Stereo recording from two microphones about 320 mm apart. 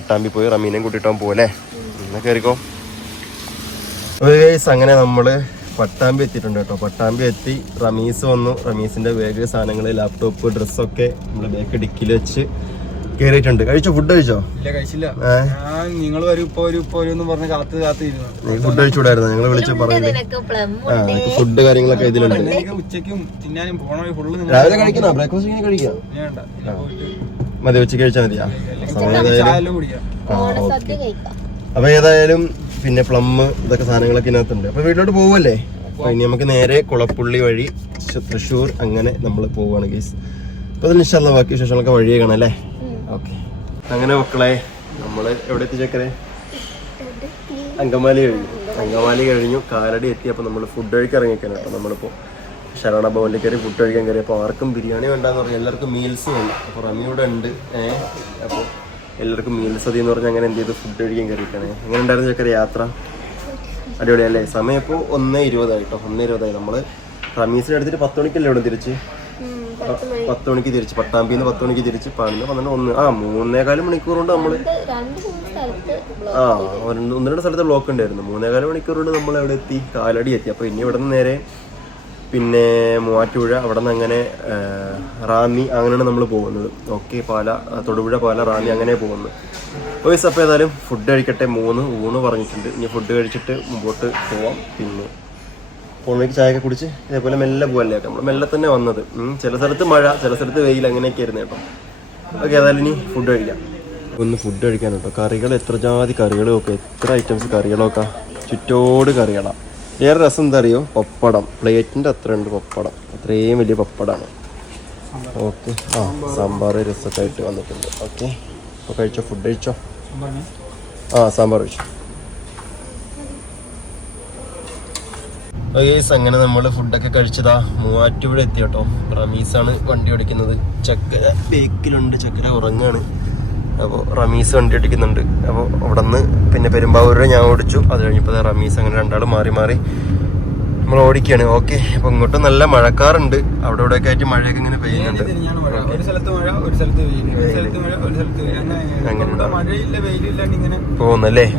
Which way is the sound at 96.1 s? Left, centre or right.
Centre.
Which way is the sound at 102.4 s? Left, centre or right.
Centre.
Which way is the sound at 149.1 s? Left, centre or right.
Centre.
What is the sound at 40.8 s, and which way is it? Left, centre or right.
Speech, centre.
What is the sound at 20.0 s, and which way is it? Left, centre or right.
Speech, centre.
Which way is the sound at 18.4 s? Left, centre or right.
Centre.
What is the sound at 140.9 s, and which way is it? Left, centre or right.
Speech, centre.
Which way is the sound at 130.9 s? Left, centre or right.
Left.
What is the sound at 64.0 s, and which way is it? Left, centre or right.
Speech, centre.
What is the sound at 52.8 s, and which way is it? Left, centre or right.
Speech, centre.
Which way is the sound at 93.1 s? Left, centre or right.
Centre.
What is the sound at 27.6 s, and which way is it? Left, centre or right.
Speech, centre.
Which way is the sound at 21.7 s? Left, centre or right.
Centre.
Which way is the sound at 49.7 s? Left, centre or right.
Centre.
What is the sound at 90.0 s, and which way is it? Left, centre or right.
A man's voice, centre.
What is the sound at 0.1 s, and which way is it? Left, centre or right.
Speech, centre.